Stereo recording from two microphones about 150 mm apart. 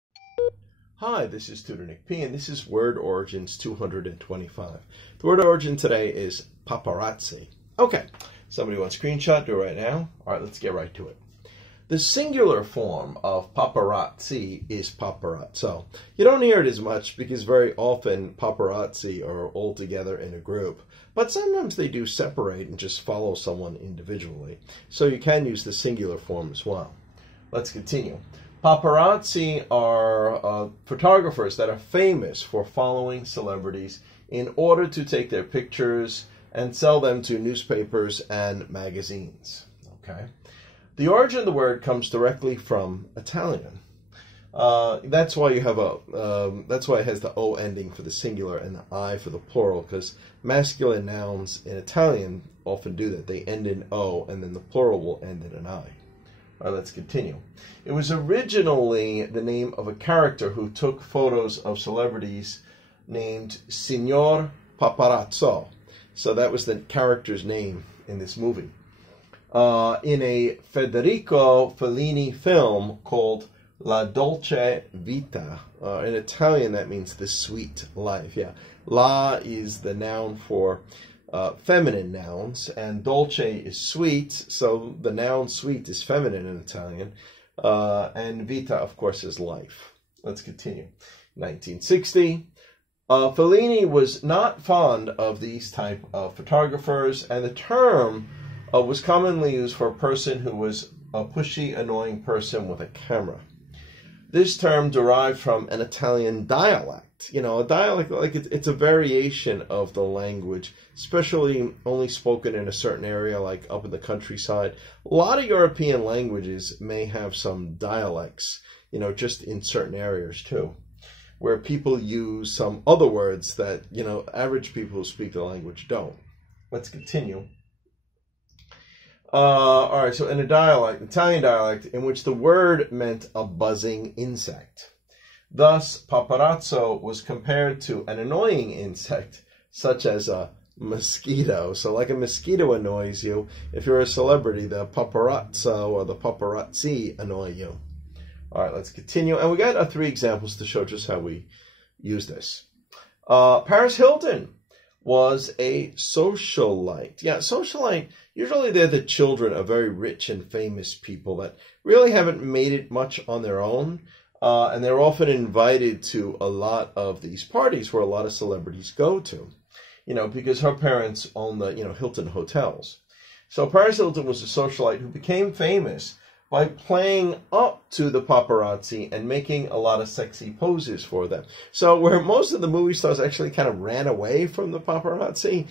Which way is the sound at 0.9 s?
30° right (ahead or behind).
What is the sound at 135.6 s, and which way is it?
Speech, 20° right (ahead or behind).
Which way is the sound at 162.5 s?
35° right (ahead or behind).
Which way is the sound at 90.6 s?
25° right (ahead or behind).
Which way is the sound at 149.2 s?
25° right (ahead or behind).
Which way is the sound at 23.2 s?
35° right (ahead or behind).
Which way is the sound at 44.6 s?
25° right (ahead or behind).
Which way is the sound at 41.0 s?
25° right (ahead or behind).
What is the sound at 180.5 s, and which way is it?
Speech, 30° right (ahead or behind).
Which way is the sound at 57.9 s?
20° right (ahead or behind).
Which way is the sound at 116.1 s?
30° right (ahead or behind).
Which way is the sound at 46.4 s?
30° right (ahead or behind).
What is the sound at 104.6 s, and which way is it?
Speech, 25° right (ahead or behind).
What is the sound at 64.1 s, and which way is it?
Speech, 35° right (ahead or behind).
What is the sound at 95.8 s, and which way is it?
Speech, 20° right (ahead or behind).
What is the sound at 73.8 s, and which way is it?
Speech, 20° right (ahead or behind).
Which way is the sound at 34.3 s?
35° right (ahead or behind).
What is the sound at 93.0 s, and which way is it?
Speech, 30° right (ahead or behind).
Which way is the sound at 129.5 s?
20° right (ahead or behind).